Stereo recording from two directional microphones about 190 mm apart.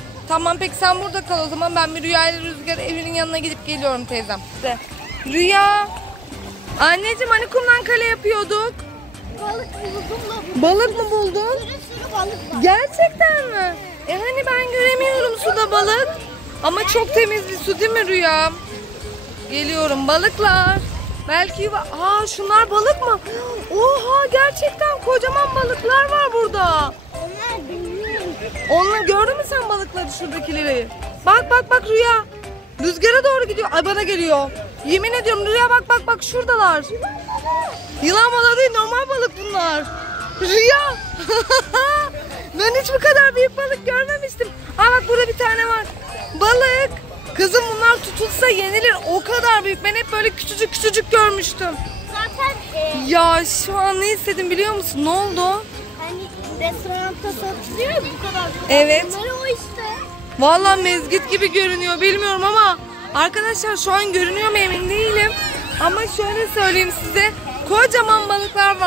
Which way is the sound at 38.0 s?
5° right (ahead or behind).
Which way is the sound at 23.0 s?
15° right (ahead or behind).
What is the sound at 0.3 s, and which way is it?
Speech, 5° right (ahead or behind).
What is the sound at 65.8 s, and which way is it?
Speech, 10° left (ahead or behind).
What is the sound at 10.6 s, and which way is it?
Speech, 10° right (ahead or behind).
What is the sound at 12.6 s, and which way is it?
Speech, 15° right (ahead or behind).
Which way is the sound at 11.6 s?
40° left (ahead or behind).